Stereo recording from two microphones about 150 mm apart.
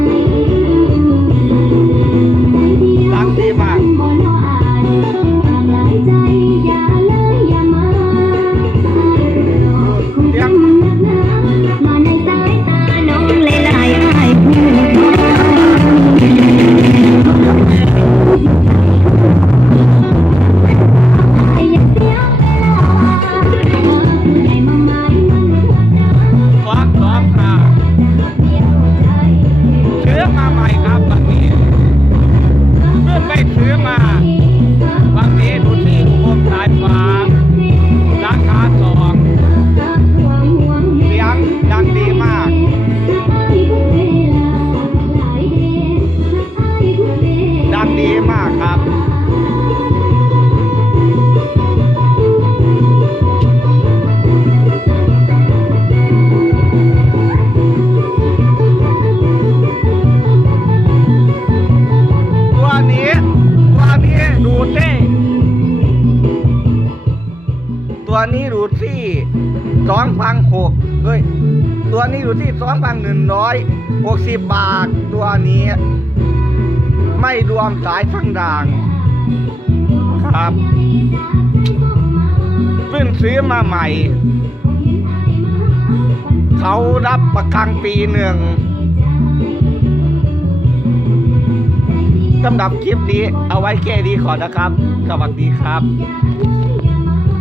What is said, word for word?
รักดีมากดีมากครับตัวนี้ตัวนี้ดูซี่ตัวนี้ดูซี่สองพันหกเฮ้ยตัวนี้ดูที่สองพันหนึ่งร้อยหกสิบบาทตัวนี้ไม่รวมสายทั้งด่างครับเพิ่งซื้อมาใหม่เขารับประกันปีหนึ่งสำหรับคลิปนี้เอาไว้แค่นี้ก่อนนะครับสวัสดีครับ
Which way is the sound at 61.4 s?
30° right (ahead or behind).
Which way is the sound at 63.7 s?
Centre (ahead or behind).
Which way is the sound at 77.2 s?
15° right (ahead or behind).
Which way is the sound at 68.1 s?
10° right (ahead or behind).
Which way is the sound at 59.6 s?
45° right (ahead or behind).